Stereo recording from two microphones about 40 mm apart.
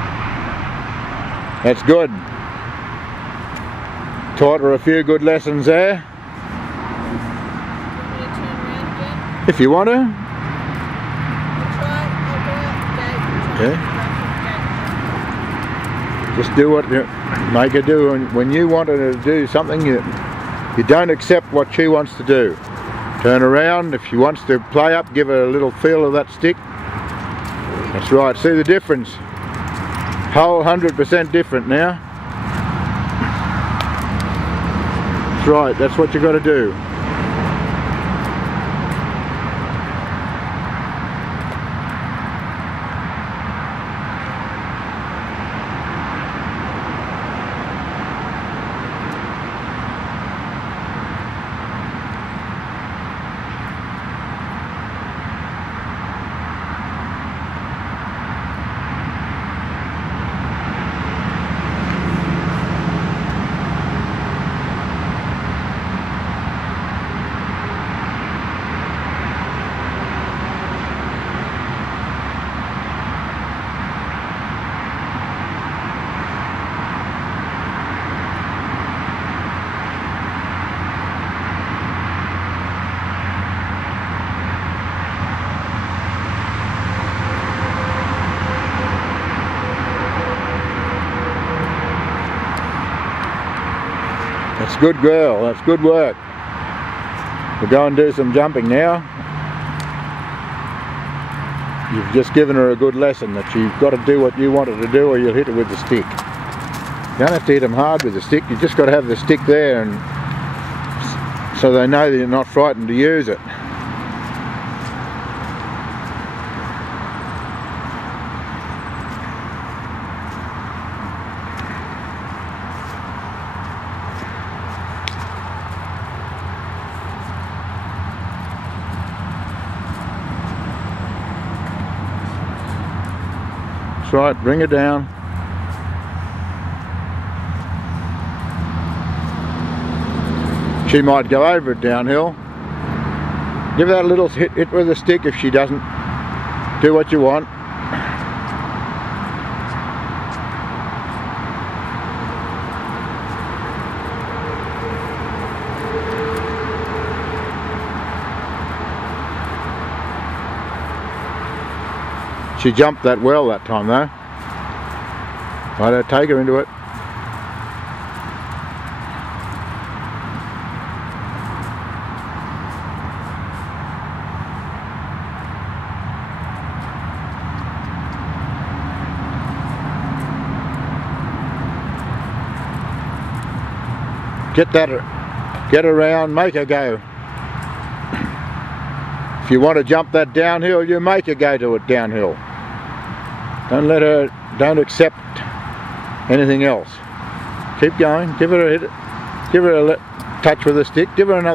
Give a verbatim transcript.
That's good. Taught her a few good lessons there. Want me to turn around again? If you want to. I'll try. I'll go out the gate. Okay. Just do what you make her do, and when you want her to do something, you, you don't accept what she wants to do. Turn around. If she wants to play up, give her a little feel of that stick. That's right. See the difference? Whole one hundred percent different now. That's right. That's what you got to do. That's good, girl. That's good work. We'll go and do some jumping now. You've just given her a good lesson that you've got to do what you want her to do, or you'll hit her with the stick. You don't have to hit them hard with the stick. You just got to have the stick there, and so they know that you're not frightened to use it. That's right, bring it down. She might go over it downhill. Give that a little hit, hit with a stick if she doesn't do what you want. She jumped that well that time though. Righto, take her into it. Get that, get around, make her go. If you want to jump that downhill, you make her go to it downhill. Don't let her, don't accept anything else. Keep going, give her a hit, give her a touch with a stick, give her another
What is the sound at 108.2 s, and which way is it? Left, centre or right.
Speech, left.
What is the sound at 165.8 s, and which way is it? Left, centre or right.
Speech, left.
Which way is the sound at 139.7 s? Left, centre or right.
Left.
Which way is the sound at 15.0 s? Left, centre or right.
Centre.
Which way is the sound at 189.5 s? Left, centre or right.
Left.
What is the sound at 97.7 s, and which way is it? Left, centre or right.
Speech, centre.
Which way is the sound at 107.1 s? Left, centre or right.
Centre.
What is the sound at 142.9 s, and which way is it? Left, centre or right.
Speech, left.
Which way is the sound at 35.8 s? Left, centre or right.
Centre.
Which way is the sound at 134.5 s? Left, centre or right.
Left.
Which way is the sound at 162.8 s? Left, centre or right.
Left.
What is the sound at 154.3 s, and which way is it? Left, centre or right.
Vehicle, left.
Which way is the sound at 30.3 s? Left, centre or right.
Left.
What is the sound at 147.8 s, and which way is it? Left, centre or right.
Vehicle, left.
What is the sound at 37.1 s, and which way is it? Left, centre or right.
Vehicle, right.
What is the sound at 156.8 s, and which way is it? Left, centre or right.
Vehicle, left.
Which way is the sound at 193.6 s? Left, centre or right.
Left.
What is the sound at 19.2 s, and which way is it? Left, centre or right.
Speech, left.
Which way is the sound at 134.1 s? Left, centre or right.
Left.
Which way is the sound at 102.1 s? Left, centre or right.
Left.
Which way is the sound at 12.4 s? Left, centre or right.
Centre.